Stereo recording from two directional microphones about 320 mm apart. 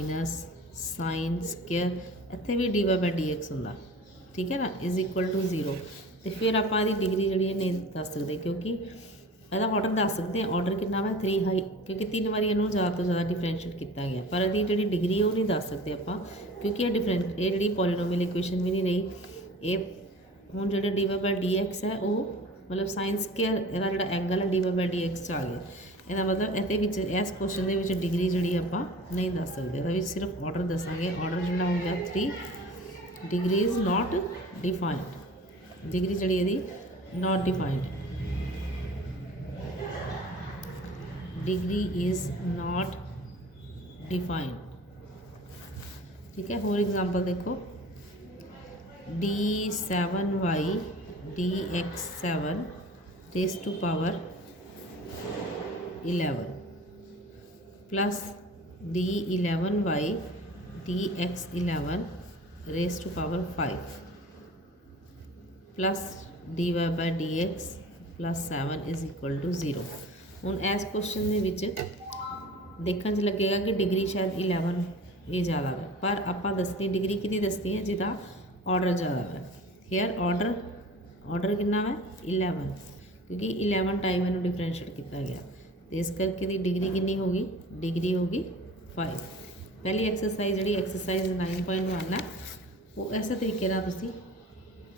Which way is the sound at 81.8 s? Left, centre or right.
Left.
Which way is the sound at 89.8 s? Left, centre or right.
Left.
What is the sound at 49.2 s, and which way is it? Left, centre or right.
A woman's voice, left.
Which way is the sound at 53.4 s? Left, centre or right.
Left.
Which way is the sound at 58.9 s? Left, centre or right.
Left.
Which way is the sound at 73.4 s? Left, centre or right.
Centre.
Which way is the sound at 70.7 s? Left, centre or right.
Left.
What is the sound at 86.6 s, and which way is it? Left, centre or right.
A woman's voice, left.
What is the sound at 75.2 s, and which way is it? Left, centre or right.
A woman's voice, centre.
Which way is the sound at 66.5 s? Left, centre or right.
Left.